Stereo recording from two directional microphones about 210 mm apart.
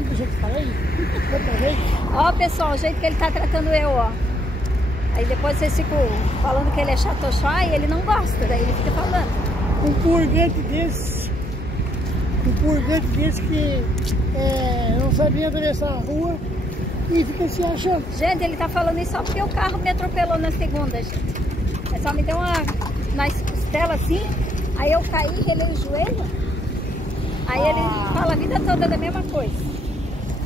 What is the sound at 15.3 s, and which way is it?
Speech, 15° right (ahead or behind).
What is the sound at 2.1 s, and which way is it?
Speech, centre (ahead or behind).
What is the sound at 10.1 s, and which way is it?
Speech, 10° right (ahead or behind).